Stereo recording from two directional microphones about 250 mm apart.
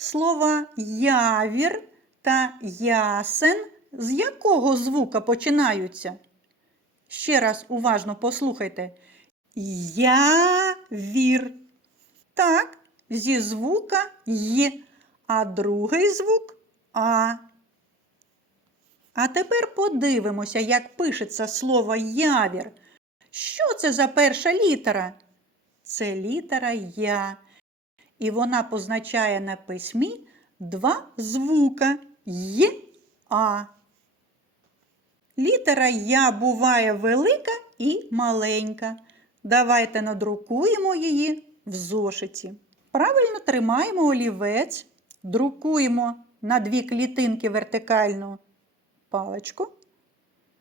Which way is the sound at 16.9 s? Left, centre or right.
Right.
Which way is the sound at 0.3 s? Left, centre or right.
Centre.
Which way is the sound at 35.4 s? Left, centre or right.
Right.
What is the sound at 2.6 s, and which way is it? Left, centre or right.
A woman's voice, centre.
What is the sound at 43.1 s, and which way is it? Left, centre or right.
Speech, centre.